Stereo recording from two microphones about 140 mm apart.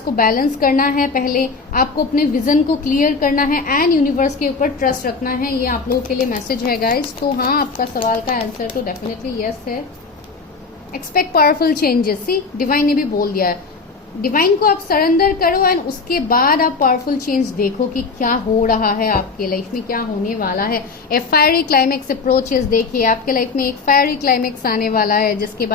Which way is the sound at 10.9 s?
90° left.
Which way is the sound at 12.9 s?
90° left.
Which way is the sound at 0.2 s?
90° left.